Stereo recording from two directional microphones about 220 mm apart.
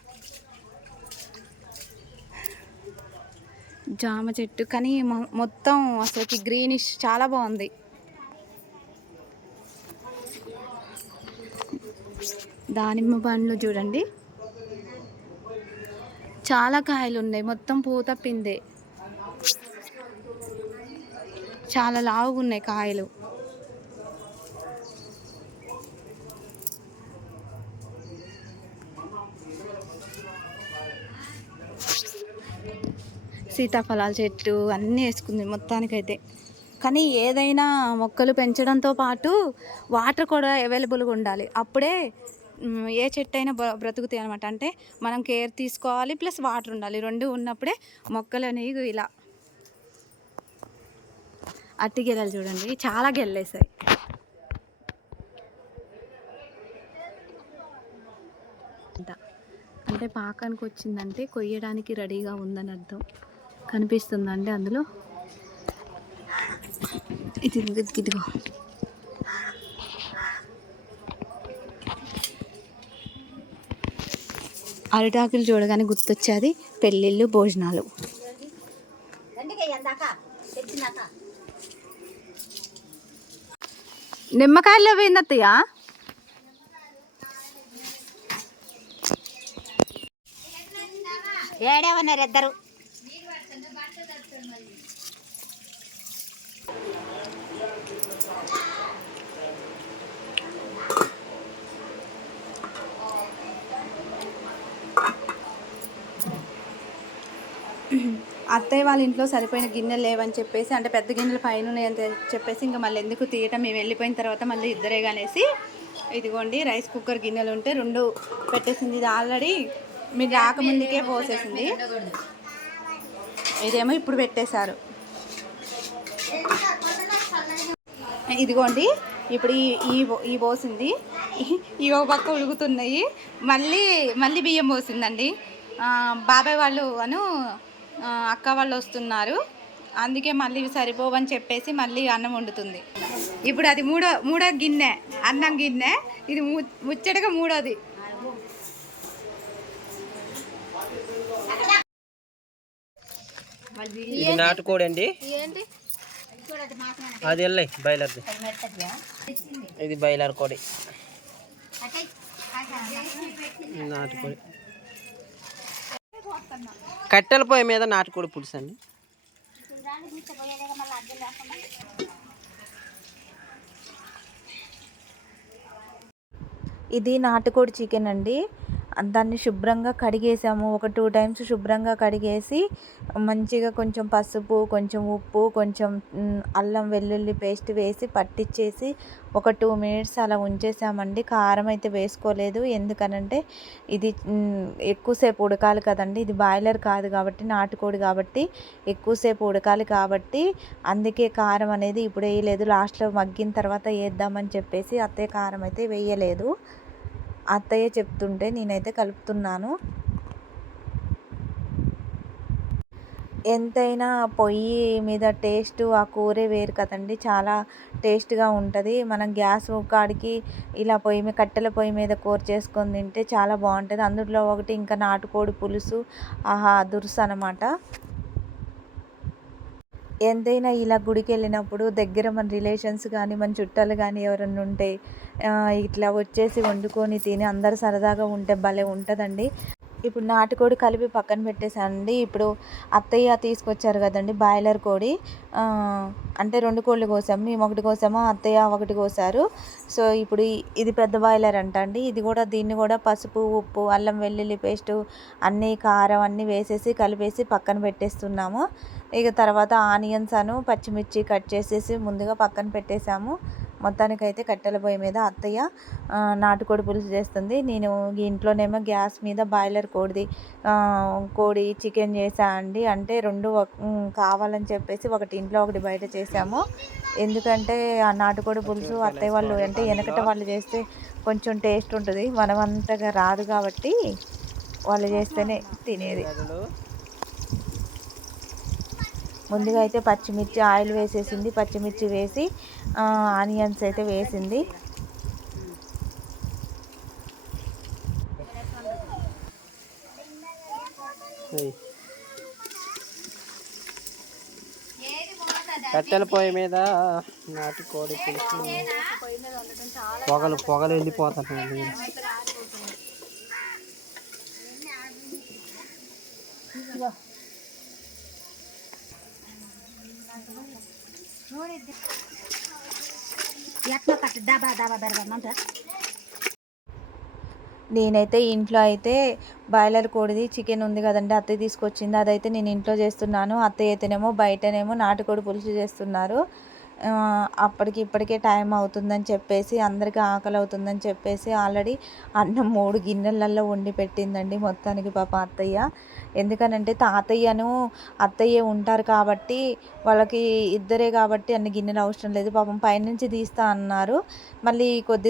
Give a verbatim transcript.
జామ చెట్టు కానీ మొత్తం అసలుకి గ్రీనిష్ చాలా బాగుంది. దానిమ్మ పండ్లు చూడండి చాలా కాయలు ఉన్నాయి, మొత్తం పూత పిందే, చాలా లావుగా ఉన్నాయి కాయలు. సీతాఫలాల చెట్టు అన్నీ వేసుకుంది మొత్తానికైతే. కానీ ఏదైనా మొక్కలు పెంచడంతో పాటు వాటర్ కూడా అవైలబుల్గా ఉండాలి, అప్పుడే ఏ చెట్టు అయినా బ్రతుకుతాయి అనమాట. అంటే మనం కేర్ తీసుకోవాలి, ప్లస్ వాటర్ ఉండాలి, రెండు ఉన్నప్పుడే మొక్కలు అనేవి ఇలా. అట్టి గెలలు చూడండి చాలా గెల్లేసాయి. అంటే పాకానికి వచ్చిందంటే కొయ్యడానికి రెడీగా ఉందని అర్థం. కనిపిస్తుందండి అందులో, ఇది ఇదిగో అరిటాకులు చూడగానే గుర్తొచ్చేది పెళ్ళిళ్ళు భోజనాలు. నిమ్మకాయలు పోయిందత్తయ్యా. ఏడే ఉన్నారు ఇద్దరు. అత్తయ్య వాళ్ళ ఇంట్లో సరిపోయిన గిన్నెలు లేవని చెప్పేసి, అంటే పెద్ద గిన్నెలు పైన ఉన్నాయని చెప్పేసి ఇంకా మళ్ళీ ఎందుకు తీయటం, మేము వెళ్ళిపోయిన తర్వాత మళ్ళీ ఇద్దరే కానేసి ఇదిగోండి రైస్ కుక్కర్ గిన్నెలు ఉంటే రెండు పెట్టేసింది. ఇది ఆల్రెడీ మీరు రాకముందుకే పోసేసింది, ఇదేమో ఇప్పుడు పెట్టేశారు. ఇదిగోండి ఇప్పుడు ఈ ఈ పోసింది, ఈ ఒక పక్క ఉడుకుతున్నాయి, మళ్ళీ మళ్ళీ బియ్యం పోసిందండి. బాబాయ్ వాళ్ళు అను అక్క వాళ్ళు వస్తున్నారు, అందుకే మళ్ళీ సరిపోవని చెప్పేసి మళ్ళీ అన్నం వండుతుంది. ఇప్పుడు అది మూడో మూడో గిన్నె అన్నం గిన్నె, ఇది ముచ్చటగా మూడోది. ఇది నాటుకోడి అండి, అది వెళ్ళాయి బయలర్, ఇది బయలర్ కోడి నాటుకోడి. కట్టెల పొయ్యి మీద నాటుకోడి పులుసు అండి. ఇది నాటుకోడి చికెన్ అండి. దాన్ని శుభ్రంగా కడిగేసాము, ఒక టూ టైమ్స్ శుభ్రంగా కడిగేసి మంచిగా కొంచెం పసుపు, కొంచెం ఉప్పు, కొంచెం అల్లం వెల్లుల్లి పేస్ట్ వేసి పట్టించేసి ఒక టూ మినిట్స్ అలా ఉంచేసామండి. కారం అయితే వేసుకోలేదు, ఎందుకనంటే ఇది ఎక్కువసేపు ఉడకాలి కదండి. ఇది బాయిలర్ కాదు కాబట్టి, నాటుకోడి కాబట్టి ఎక్కువసేపు ఉడకాలి కాబట్టి అందుకే కారం అనేది ఇప్పుడు వేయలేదు. లాస్ట్లో మగ్గిన తర్వాత వేద్దామని చెప్పేసి అత్తయ్య కారం అయితే వేయలేదు. అత్తయ్య చెప్తుంటే నేనైతే కలుపుతున్నాను. ఎంతైనా పొయ్యి మీద టేస్ట్ ఆ కూరే వేరు కదండి, చాలా టేస్ట్గా ఉంటుంది. మనం గ్యాస్ కాడికి ఇలా పొయ్యి మీద కట్టెల పొయ్యి మీద కూర చేసుకొని తింటే చాలా బాగుంటుంది. అందులో ఒకటి ఇంకా నాటుకోడి పులుసు, ఆహా దురుసు అనమాట. ఎంతైనా ఇలా గుడికి వెళ్ళినప్పుడు దగ్గర మన రిలేషన్స్ కానీ మన చుట్టాలు కానీ ఎవరన్నా ఉంటే ఇట్లా వచ్చేసి వండుకొని తిని అందరు సరదాగా ఉంటే భలే ఉంటుందండి. ఇప్పుడు నాటుకోడి కలిపి పక్కన పెట్టేసానండి. ఇప్పుడు అత్తయ్య తీసుకొచ్చారు కదండి బాయిలర్ కోడి, అంటే రెండు కోళ్ళు కోసాము, మేము ఒకటి కోసాము, అత్తయ్య ఒకటి కోసారు. సో ఇప్పుడు ఇది పెద్ద బాయిలర్ అంట అండి. ఇది కూడా దీన్ని కూడా పసుపు, ఉప్పు, అల్లం వెల్లుల్లి పేస్టు అన్నీ కారం అన్నీ వేసేసి కలిపేసి పక్కన పెట్టేస్తున్నాము. ఇక తర్వాత ఆనియన్స్ అను పచ్చిమిర్చి కట్ చేసేసి ముందుగా పక్కన పెట్టేసాము. మొత్తానికైతే కట్టెల పొయ్యి మీద అత్తయ్య నాటుకోడి పులుసు చేస్తుంది. నేను ఇంట్లోనేమో గ్యాస్ మీద బాయిలర్ కోడిది కోడి చికెన్ చేసా అండి. అంటే రెండు కావాలని చెప్పేసి ఒకటి ఇంట్లో ఒకటి బయట చేసాము. ఎందుకంటే ఆ నాటుకోడి పులుసు అత్తయ్య వాళ్ళు అంటే వెనకట వాళ్ళు చేస్తే కొంచెం టేస్ట్ ఉంటుంది, మనం అంతగా రాదు కాబట్టి వాళ్ళు చేస్తేనే తినేది. ముందుగా అయితే పచ్చిమిర్చి ఆయిల్ వేసేసింది, పచ్చిమిర్చి వేసి ఆనియన్స్ అయితే వేసింది. కట్టెల పొయ్యి మీద నాటుకోడి పులుసు పొగలు పొగలు వెళ్ళిపోతాయి. నేనైతే ఇంట్లో అయితే బాయిలర్ కోడిది చికెన్ ఉంది కదండి, అత్తయ్య తీసుకొచ్చింది, అదైతే నేను ఇంట్లో చేస్తున్నాను. అత్తయ్య అయితేనేమో బయటనేమో నాటుకోడి పులుసు చేస్తున్నారు. అప్పటికి ఇప్పటికే టైం అవుతుందని చెప్పేసి అందరికీ ఆకలి అవుతుందని చెప్పేసి ఆల్రెడీ అన్నం మూడు గిన్నెలల్లో వండి పెట్టిందండి మొత్తానికి పాప అత్తయ్య. ఎందుకనంటే తాతయ్యను అత్తయ్య ఉంటారు కాబట్టి వాళ్ళకి ఇద్దరే కాబట్టి అన్ని గిన్నెలు అవసరం లేదు. పాపం పైనుంచి తీస్తా అన్నారు. మళ్ళీ కొద్ది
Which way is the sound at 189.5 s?
5° right (ahead or behind).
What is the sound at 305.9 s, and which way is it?
Speech, 5° right (ahead or behind).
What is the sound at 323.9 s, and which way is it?
Speech, 30° right (ahead or behind).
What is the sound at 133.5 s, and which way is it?
A woman's voice, 5° right (ahead or behind).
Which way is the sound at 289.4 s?
5° right (ahead or behind).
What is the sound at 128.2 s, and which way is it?
A woman's voice, 5° right (ahead or behind).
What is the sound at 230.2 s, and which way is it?
Speech, 15° right (ahead or behind).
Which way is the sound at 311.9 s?
10° left (ahead or behind).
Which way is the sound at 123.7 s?
5° left (ahead or behind).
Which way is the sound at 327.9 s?
10° right (ahead or behind).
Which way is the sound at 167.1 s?
5° left (ahead or behind).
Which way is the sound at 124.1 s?
15° left (ahead or behind).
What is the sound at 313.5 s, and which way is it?
Crow, 20° left (ahead or behind).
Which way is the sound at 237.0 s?
10° right (ahead or behind).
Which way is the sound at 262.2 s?
15° right (ahead or behind).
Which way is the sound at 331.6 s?
5° right (ahead or behind).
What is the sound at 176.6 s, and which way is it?
A woman's voice, 10° right (ahead or behind).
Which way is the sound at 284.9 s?
5° right (ahead or behind).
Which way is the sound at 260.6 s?
Centre (ahead or behind).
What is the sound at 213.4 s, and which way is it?
Speech, 10° right (ahead or behind).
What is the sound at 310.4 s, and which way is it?
A woman's voice, 15° right (ahead or behind).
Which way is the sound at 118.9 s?
10° left (ahead or behind).